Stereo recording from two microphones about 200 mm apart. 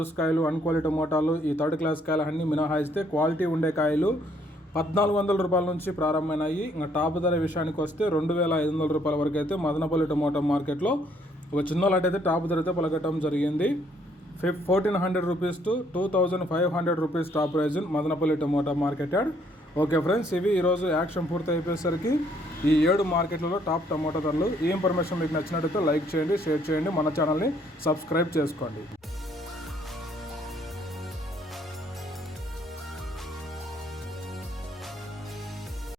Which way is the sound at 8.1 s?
10° left (ahead or behind).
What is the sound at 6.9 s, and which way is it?
A man's voice, 40° left (ahead or behind).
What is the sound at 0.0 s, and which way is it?
A man's voice, 10° left (ahead or behind).